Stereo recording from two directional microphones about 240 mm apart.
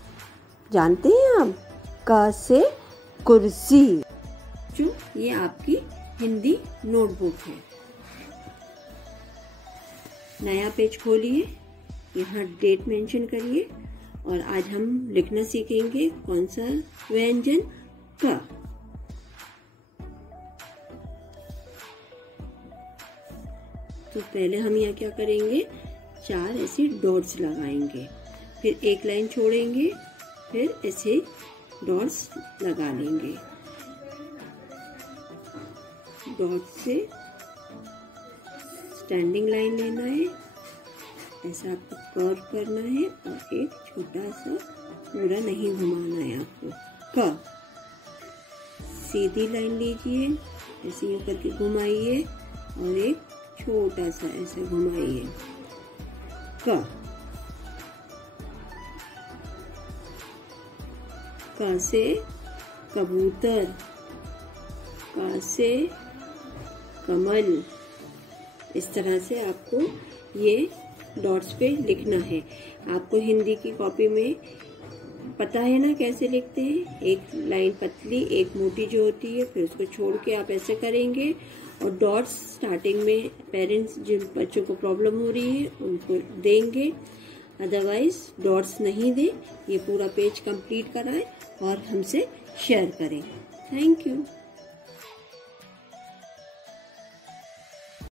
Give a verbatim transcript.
जानते हैं आप? क से कुर्सी। जो ये आपकी हिंदी नोटबुक है। नया पेज खोलिए, यहाँ डेट मेंशन करिए और आज हम लिखना सीखेंगे कौन सा व्यंजन? क। तो पहले हम यहाँ क्या करेंगे, चार ऐसे डॉट्स लगाएंगे, फिर एक लाइन छोड़ेंगे, फिर ऐसे डॉट्स लगा लेंगे। डॉट से स्टैंडिंग लाइन लेना है, ऐसा आपको कर्व करना है और एक छोटा सा पूरा नहीं घुमाना है आपको। क। सीधी लाइन लीजिए, ऐसे ऊपर के घुमाइए और एक छोटा सा ऐसे घुमाइए। क। क से कबूतर, क से कमल। इस तरह से आपको ये डॉट्स पे लिखना है। आपको हिंदी की कॉपी में पता है ना कैसे लिखते हैं? एक लाइन पतली, एक मोटी जो होती है, फिर उसको छोड़ के आप ऐसे करेंगे और डॉट्स स्टार्टिंग में पेरेंट्स जिन बच्चों को प्रॉब्लम हो रही है उनको देंगे, अदरवाइज डॉट्स नहीं दें। ये पूरा पेज कंप्लीट कराएं और हमसे शेयर करें। Thank you.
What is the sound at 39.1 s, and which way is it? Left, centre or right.
Speech, right.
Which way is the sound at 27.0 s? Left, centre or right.
Right.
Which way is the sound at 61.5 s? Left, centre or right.
Right.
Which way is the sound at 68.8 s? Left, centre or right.
Right.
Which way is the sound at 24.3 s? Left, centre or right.
Right.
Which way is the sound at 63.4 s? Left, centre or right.
Right.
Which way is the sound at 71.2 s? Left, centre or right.
Right.